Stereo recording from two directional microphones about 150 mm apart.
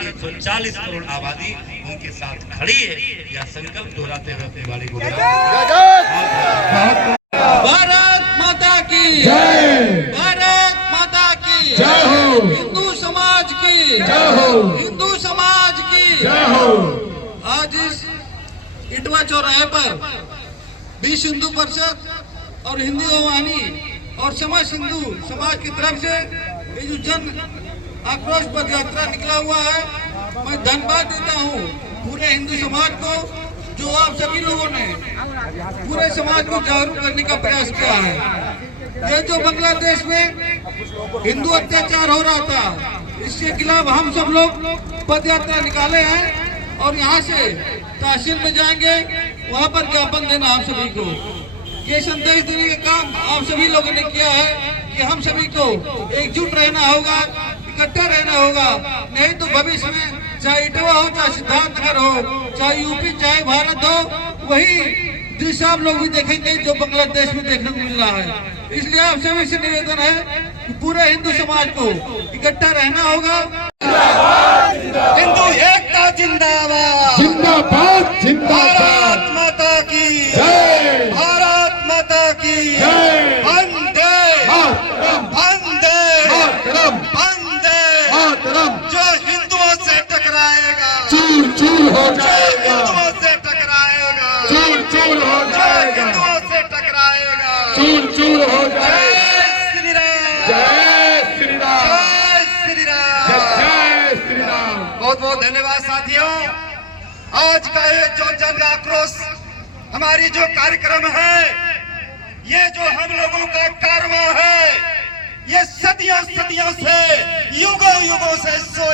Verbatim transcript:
एक सौ चालीस करोड़ आबादी उनके साथ खड़ी है। यह संकल्प दोहराते हुए अपनी वाणी को भारत माता की जय, भारत माता की जय हो, हिंदू समाज की जय हो, हिंदू समाज की जय हो। आज इस इटवा चौराहे पर विश्व हिंदू परिषद और हिंदी वाहिनी और समाज हिंदू समाज की तरफ से ये जो जन आक्रोश पद यात्रा निकला हुआ है, मैं धन्यवाद देता हूँ पूरे हिंदू समाज को जो आप सभी लोगों ने पूरे समाज को जागरूक करने का प्रयास किया है। ये जो बांग्लादेश में हिंदू अत्याचार हो रहा था, इसके खिलाफ हम सब लोग पद यात्रा निकाले हैं और यहाँ से तहसील में जाएंगे, वहाँ पर ज्ञापन देना आप सभी को। ये संदेश देने का काम आप सभी लोगों ने किया है कि हम सभी को एकजुट रहना होगा, इकट्ठा रहना होगा, नहीं तो भविष्य में चाहे इटवा हो, चाहे सिद्धार्थनगर हो, चाहे यूपी, चाहे भारत हो, वही दृश्य आप लोग भी देखेंगे जो बांग्लादेश में देखने को मिल रहा है। इसलिए आप सभी से निवेदन है कि पूरे हिंदू समाज को इकट्ठा रहना होगा। हिंदू एकता जिंदाबाद, जिंदाबाद, जिंदाबाद। भारत माता की जय, भारत माता की जय। वंदे वंदे वंदे मातरम। जो हिंदुओं से टकराएगा चूर चूर हो जाएगा, हिंदुओं से टकराएगा चूर चूर हो जाएगा, हिंदुओं से टकराएगा चूर चूर हो जाएगा। जय श्री राम, जय श्री राम, जय श्री राम, जय श्री राम। बहुत बहुत धन्यवाद साथियों। आज का ये जो जन आक्रोश हमारी जो कार्यक्रम है, ये जो हम लोगों का कारवां है, ये सदियों सदियों से युगों युगों से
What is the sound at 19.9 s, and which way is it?
A man's voice, 30° right (ahead or behind).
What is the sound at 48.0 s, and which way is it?
A man's voice, 30° right (ahead or behind).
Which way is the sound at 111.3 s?
40° right (ahead or behind).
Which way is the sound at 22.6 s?
35° right (ahead or behind).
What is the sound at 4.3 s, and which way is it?
A man's voice, 5° right (ahead or behind).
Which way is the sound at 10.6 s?
35° right (ahead or behind).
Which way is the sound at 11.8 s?
40° right (ahead or behind).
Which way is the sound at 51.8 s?
35° right (ahead or behind).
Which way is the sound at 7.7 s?
35° right (ahead or behind).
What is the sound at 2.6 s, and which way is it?
Speech, 5° right (ahead or behind).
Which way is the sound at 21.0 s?
45° left (ahead or behind).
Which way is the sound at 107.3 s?
30° right (ahead or behind).